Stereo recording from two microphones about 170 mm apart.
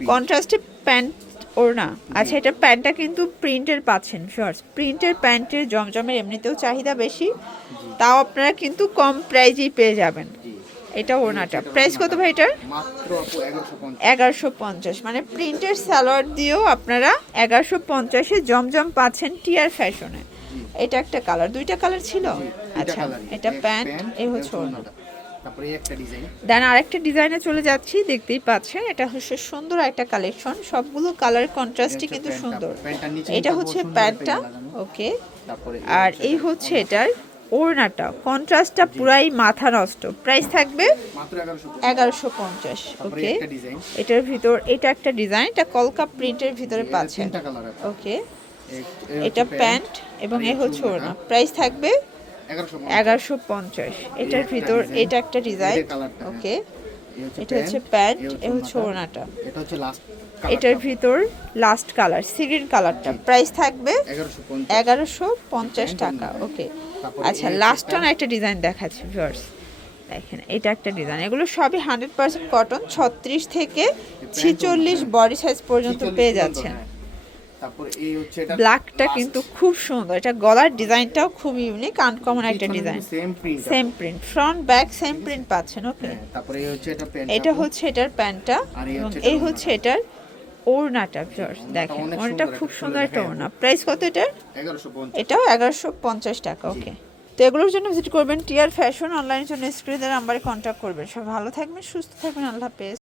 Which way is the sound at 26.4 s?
5° left (ahead or behind).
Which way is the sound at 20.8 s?
Centre (ahead or behind).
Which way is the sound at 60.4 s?
5° left (ahead or behind).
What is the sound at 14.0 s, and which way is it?
A woman's voice, 5° left (ahead or behind).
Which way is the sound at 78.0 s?
10° left (ahead or behind).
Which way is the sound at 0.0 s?
Centre (ahead or behind).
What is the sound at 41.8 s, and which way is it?
A woman's voice, centre (ahead or behind).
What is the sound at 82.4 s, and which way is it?
Speech, centre (ahead or behind).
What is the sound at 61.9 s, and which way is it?
Speech, 10° left (ahead or behind).